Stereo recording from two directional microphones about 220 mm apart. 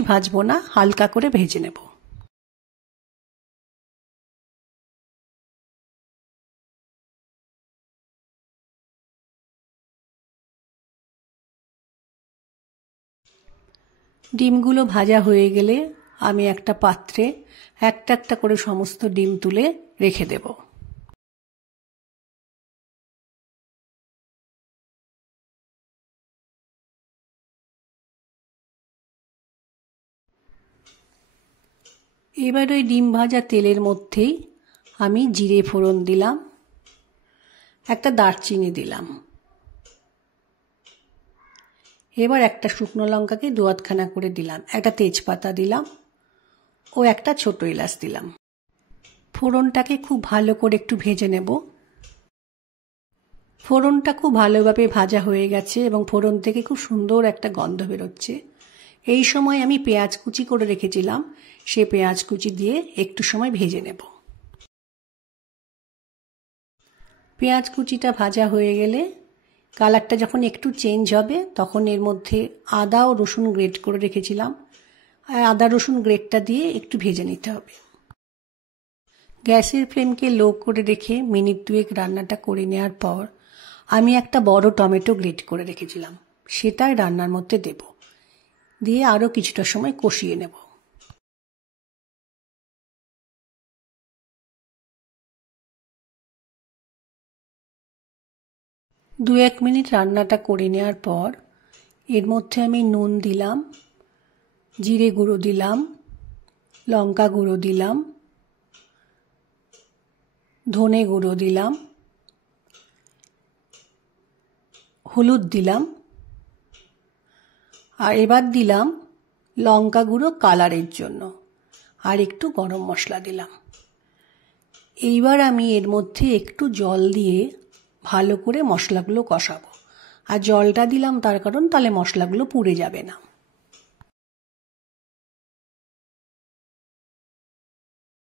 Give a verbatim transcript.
ভাজবো না, হালকা করে ভেজে নেব। ডিমগুলো ভাজা হয়ে গেলে আমি একটা পাত্রে একটা একটা করে সমস্ত ডিম তুলে রেখে দেব। এবার ওই ডিম ভাজা তেলের মধ্যেই আমি জিরে ফোড়ন দিলাম, একটা দারচিনি দিলাম, এবার একটা শুকনো লঙ্কাকে দু আধখানা করে দিলাম, একটা তেজপাতা দিলাম ও একটা ছোট এলাচ দিলাম। ফোড়নটাকে খুব ভালো করে একটু ভেজে নেব। ফোড়নটা খুব ভালোভাবে ভাজা হয়ে গেছে এবং ফোড়ন থেকে খুব সুন্দর একটা গন্ধ বেরোচ্ছে। এই সময় আমি পেঁয়াজ কুচি করে রেখেছিলাম, সে পেঁয়াজ কুচি দিয়ে একটু সময় ভেজে নেব। পেঁয়াজ কুচিটা ভাজা হয়ে গেলে কালারটা যখন একটু চেঞ্জ হবে তখন এর মধ্যে আদা ও রসুন গ্রেট করে রেখেছিলাম, আর আদা রসুন গ্রেটটা দিয়ে একটু ভেজে নিতে হবে। গ্যাসের ফ্লেমকে লো করে রেখে মিনিট দুয়েক রান্নাটা করে নেওয়ার পর আমি একটা বড় টমেটো গ্রেট করে রেখেছিলাম, সেটাই রান্নার মধ্যে দেব, দিয়ে আরও কিছুটা সময় কষিয়ে নেব। দু এক মিনিট রান্নাটা করে নেওয়ার পর এর মধ্যে আমি নুন দিলাম, জিরে গুঁড়ো দিলাম, লঙ্কা গুঁড়ো দিলাম, ধনে গুঁড়ো দিলাম, হলুদ দিলাম, আর এবার দিলাম লঙ্কা গুঁড়ো কালারের জন্য, আর একটু গরম মশলা দিলাম। এইবার আমি এর মধ্যে একটু জল দিয়ে ভালো করে মশলাগুলো কষাবো, আর জলটা দিলাম তার কারণ তাহলে মশলাগুলো পুড়ে যাবে না।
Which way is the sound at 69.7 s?
40° right (ahead or behind).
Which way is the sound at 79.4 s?
40° right (ahead or behind).